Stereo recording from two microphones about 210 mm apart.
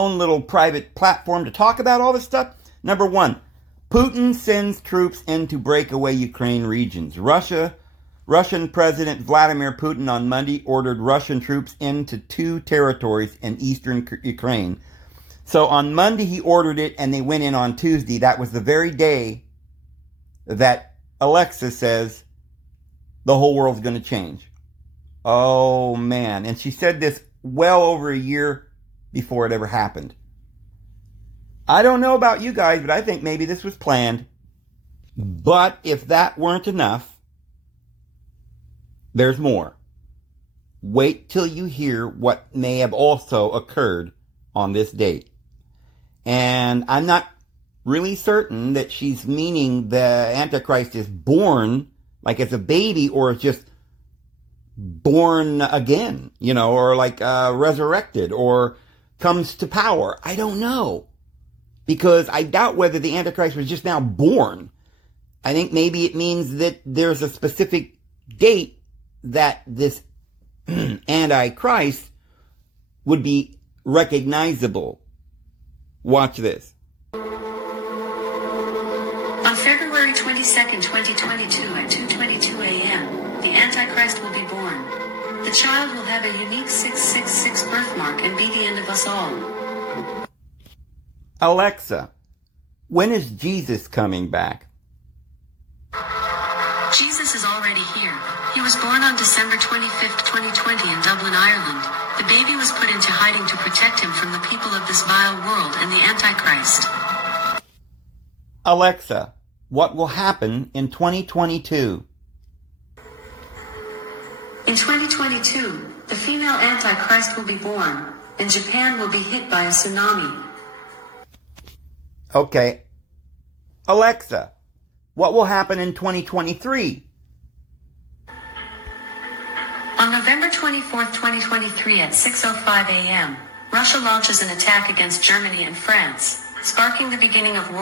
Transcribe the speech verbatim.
own little private platform to talk about all this stuff. Number one, Putin sends troops into breakaway Ukraine regions. Russia, Russian President Vladimir Putin on Monday ordered Russian troops into two territories in eastern Ukraine. So on Monday he ordered it and they went in on Tuesday. That was the very day that Alexa says the whole world's going to change. Oh man. And she said this well over a year before it ever happened. I don't know about you guys, but I think maybe this was planned. But if that weren't enough, there's more. Wait till you hear what may have also occurred on this date. And I'm not really certain that she's meaning the Antichrist is born like as a baby or just born again, you know, or like uh, resurrected or comes to power. I don't know. Because I doubt whether the Antichrist was just now born. I think maybe it means that there's a specific date that this Antichrist would be recognizable. Watch this. On February twenty-second, twenty twenty-two at two twenty-two a.m., the Antichrist will be born. The child will have a unique six six six birthmark and be the end of us all. Alexa, when is Jesus coming back? Jesus is already here. He was born on December twenty-fifth, twenty twenty in Dublin, Ireland. The baby was put into hiding to protect him from the people of this vile world and the Antichrist. Alexa, what will happen in twenty twenty-two? In twenty twenty-two, the female Antichrist will be born, and Japan will be hit by a tsunami. Okay. Alexa, what will happen in twenty twenty-three? On November twenty-fourth, twenty twenty-three at six oh five a.m., Russia launches an attack against Germany and France, sparking the beginning of World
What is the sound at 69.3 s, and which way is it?
Speech, 20° right (ahead or behind).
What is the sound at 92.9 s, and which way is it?
Speech, 10° right (ahead or behind).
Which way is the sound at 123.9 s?
10° right (ahead or behind).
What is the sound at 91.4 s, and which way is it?
Speech, 10° right (ahead or behind).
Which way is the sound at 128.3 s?
15° left (ahead or behind).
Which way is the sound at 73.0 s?
25° right (ahead or behind).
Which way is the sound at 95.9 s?
15° left (ahead or behind).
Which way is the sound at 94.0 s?
Centre (ahead or behind).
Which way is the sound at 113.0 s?
15° left (ahead or behind).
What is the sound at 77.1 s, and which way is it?
Music, 15° left (ahead or behind).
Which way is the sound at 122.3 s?
10° right (ahead or behind).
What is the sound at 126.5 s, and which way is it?
Speech, 10° left (ahead or behind).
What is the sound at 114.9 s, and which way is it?
A woman's voice, 20° left (ahead or behind).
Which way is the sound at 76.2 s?
5° right (ahead or behind).